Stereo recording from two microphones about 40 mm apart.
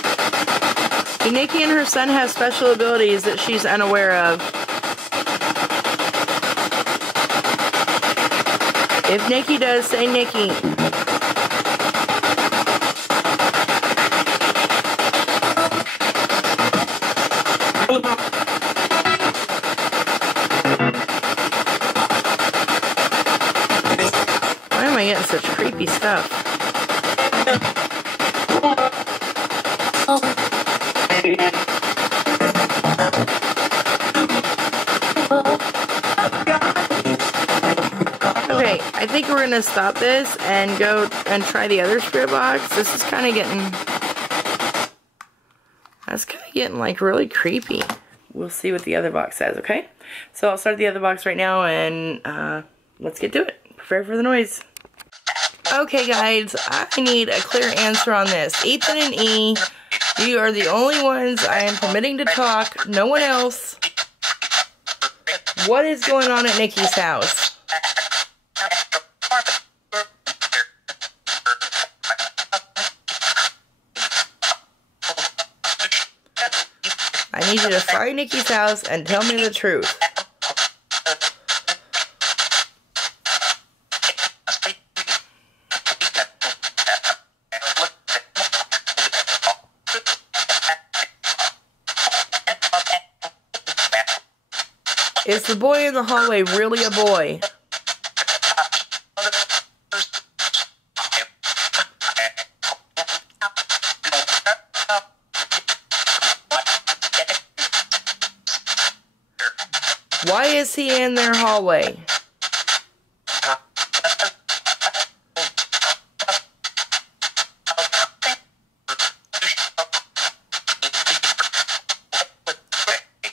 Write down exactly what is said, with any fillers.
Ineki and her son have special abilities that she's unaware of. If Nikki does, say Nikki. Why am I getting such creepy stuff? Okay, I think we're gonna stop this and go and try the other spirit box. This is kind of getting, that's kind of getting like really creepy. We'll see what the other box says, okay? So I'll start the other box right now and uh, let's get to it. Prepare for the noise. Okay guys, I need a clear answer on this. Ethan and E, you are the only ones I am permitting to talk, no one else. What is going on at Nikki's house? I need you to find Nikki's house and tell me the truth. Is the boy in the hallway really a boy? Why is he in their hallway?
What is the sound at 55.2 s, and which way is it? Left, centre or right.
Speech, centre.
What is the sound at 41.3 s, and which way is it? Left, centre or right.
Speech, right.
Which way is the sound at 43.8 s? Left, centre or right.
Left.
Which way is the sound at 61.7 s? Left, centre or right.
Right.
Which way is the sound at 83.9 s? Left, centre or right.
Centre.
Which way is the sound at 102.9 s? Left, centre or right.
Centre.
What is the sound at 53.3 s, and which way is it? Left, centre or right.
Speech, right.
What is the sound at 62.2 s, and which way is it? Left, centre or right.
Speech, right.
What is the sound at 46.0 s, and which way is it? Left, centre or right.
Speech, right.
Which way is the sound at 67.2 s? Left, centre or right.
Right.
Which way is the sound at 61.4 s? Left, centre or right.
Right.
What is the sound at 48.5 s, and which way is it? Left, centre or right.
Speech, centre.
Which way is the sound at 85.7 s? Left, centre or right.
Right.